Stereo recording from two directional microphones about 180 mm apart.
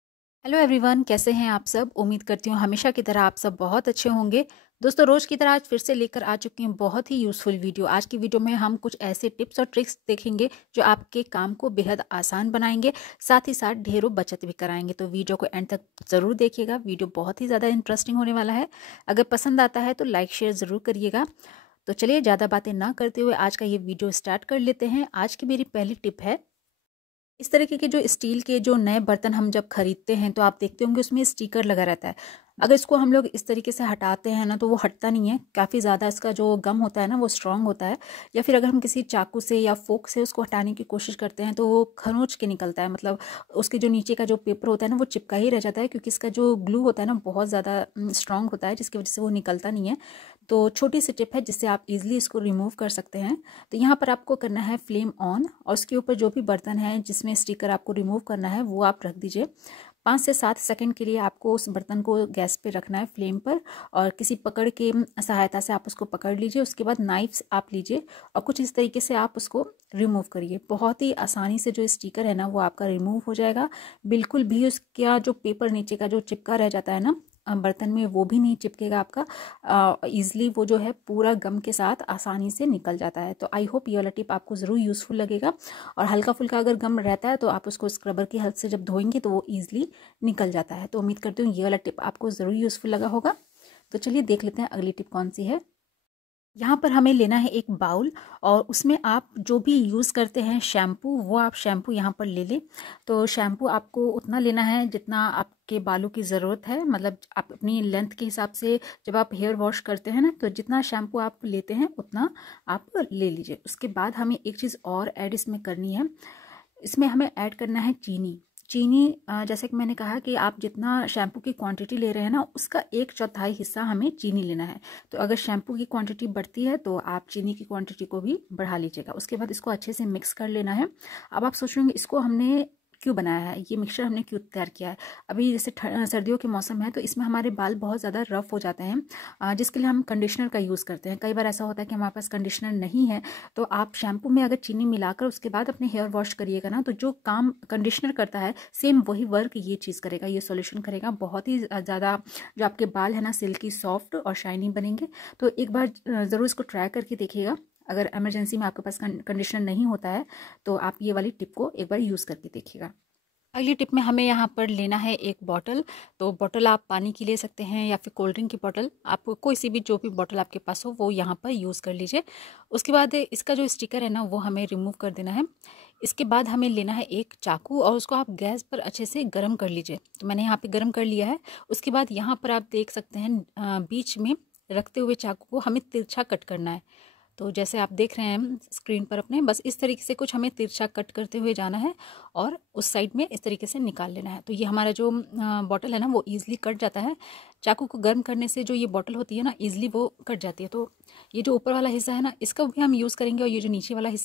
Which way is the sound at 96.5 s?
40° left (ahead or behind).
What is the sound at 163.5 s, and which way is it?
A woman's voice, 35° left (ahead or behind).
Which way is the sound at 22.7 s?
45° left (ahead or behind).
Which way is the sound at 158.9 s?
15° left (ahead or behind).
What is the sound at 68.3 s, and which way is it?
A woman's voice, 30° left (ahead or behind).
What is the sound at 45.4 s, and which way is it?
Speech, 30° left (ahead or behind).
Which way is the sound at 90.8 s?
25° left (ahead or behind).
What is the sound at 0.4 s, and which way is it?
Speech, 50° left (ahead or behind).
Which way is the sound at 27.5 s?
40° left (ahead or behind).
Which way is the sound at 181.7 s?
35° left (ahead or behind).